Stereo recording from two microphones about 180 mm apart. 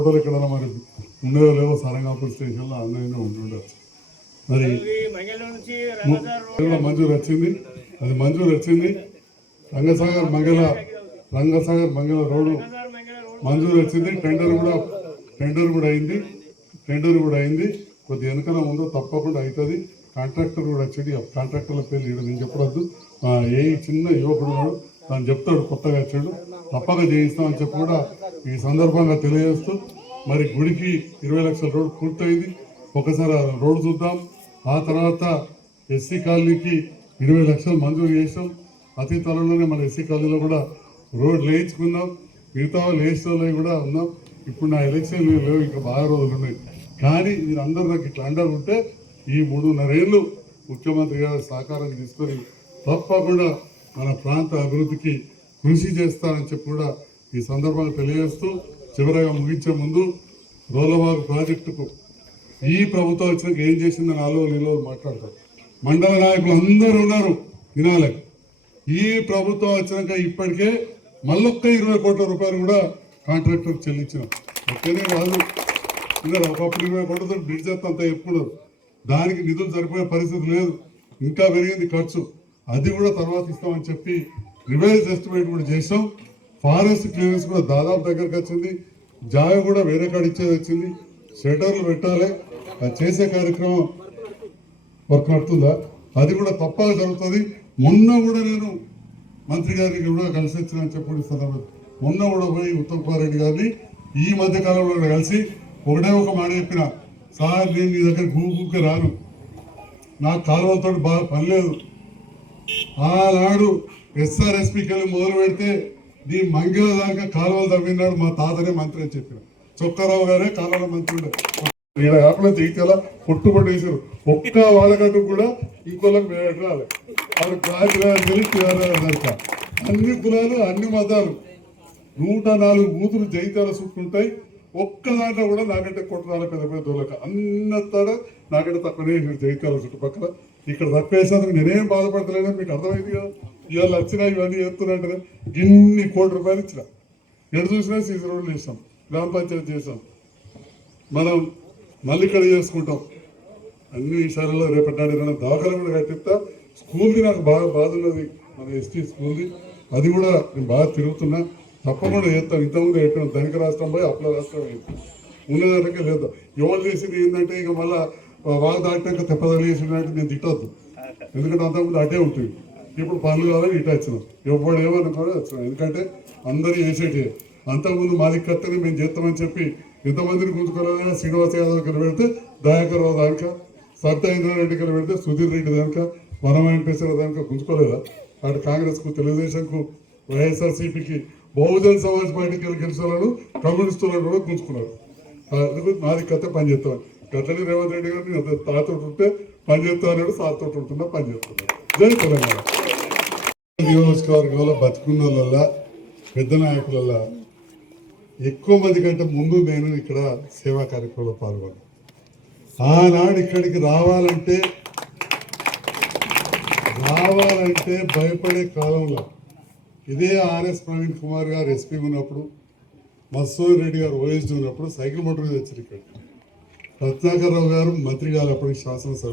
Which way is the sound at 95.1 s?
60° left (ahead or behind).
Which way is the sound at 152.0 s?
60° left (ahead or behind).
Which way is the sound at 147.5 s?
60° left (ahead or behind).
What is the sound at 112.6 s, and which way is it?
Buzzer, 80° left.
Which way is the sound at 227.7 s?
70° left (ahead or behind).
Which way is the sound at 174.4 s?
60° left (ahead or behind).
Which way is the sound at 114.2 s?
65° left (ahead or behind).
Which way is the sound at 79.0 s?
70° left (ahead or behind).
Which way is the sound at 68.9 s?
70° left (ahead or behind).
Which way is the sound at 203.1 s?
70° left (ahead or behind).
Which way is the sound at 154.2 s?
65° left (ahead or behind).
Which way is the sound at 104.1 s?
65° left (ahead or behind).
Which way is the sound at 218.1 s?
45° left (ahead or behind).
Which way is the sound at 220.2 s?
70° left (ahead or behind).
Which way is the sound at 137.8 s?
55° left (ahead or behind).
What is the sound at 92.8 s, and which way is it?
Buzzer, 70° left (ahead or behind).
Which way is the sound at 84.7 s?
60° left (ahead or behind).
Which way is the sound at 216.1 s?
65° right (ahead or behind).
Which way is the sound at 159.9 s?
60° left (ahead or behind).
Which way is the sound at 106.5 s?
65° left (ahead or behind).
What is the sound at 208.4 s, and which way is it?
A man's voice, 65° left (ahead or behind).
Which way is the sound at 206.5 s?
70° left (ahead or behind).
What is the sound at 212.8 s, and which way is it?
Speech, 65° left (ahead or behind).